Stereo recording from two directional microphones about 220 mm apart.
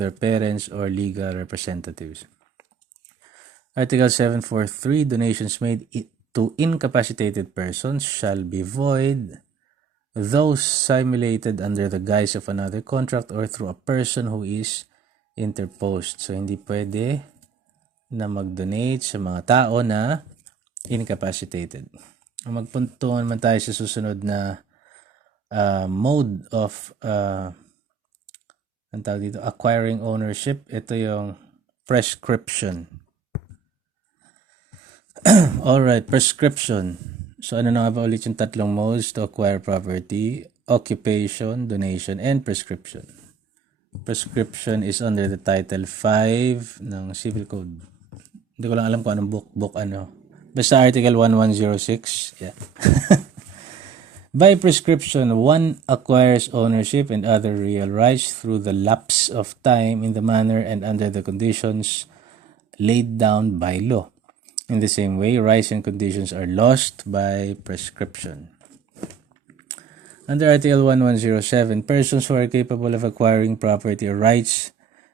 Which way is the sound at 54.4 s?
20° right (ahead or behind).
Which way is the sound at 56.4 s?
20° right (ahead or behind).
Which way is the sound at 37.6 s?
20° right (ahead or behind).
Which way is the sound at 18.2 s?
20° right (ahead or behind).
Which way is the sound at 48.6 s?
25° right (ahead or behind).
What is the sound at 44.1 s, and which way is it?
Speech, 20° right (ahead or behind).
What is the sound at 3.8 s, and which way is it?
Speech, 15° right (ahead or behind).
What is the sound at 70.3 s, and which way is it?
Speech, 20° right (ahead or behind).